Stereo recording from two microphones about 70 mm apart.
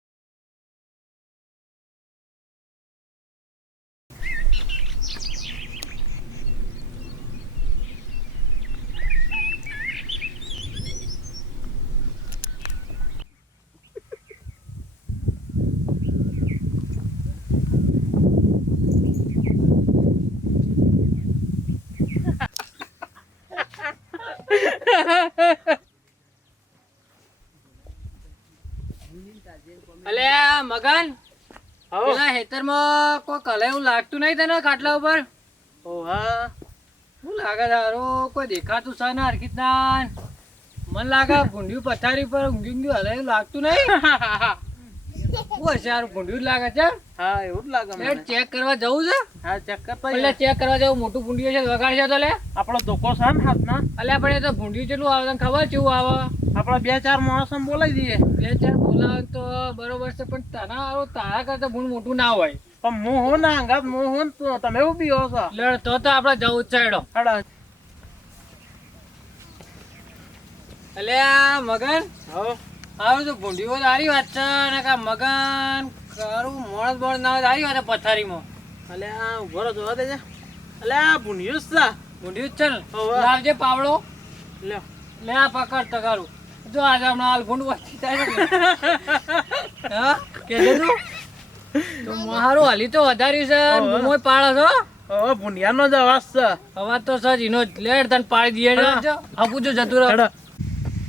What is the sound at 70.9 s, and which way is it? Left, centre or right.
Speech, centre.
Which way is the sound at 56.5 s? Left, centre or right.
Centre.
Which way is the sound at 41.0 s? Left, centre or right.
Centre.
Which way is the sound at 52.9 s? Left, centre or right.
Left.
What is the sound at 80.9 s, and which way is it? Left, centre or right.
Speech, centre.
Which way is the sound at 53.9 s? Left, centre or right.
Centre.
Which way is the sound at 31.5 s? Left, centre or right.
Right.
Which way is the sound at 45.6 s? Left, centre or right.
Centre.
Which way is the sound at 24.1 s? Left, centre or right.
Centre.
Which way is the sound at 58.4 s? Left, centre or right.
Centre.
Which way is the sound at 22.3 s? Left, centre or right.
Centre.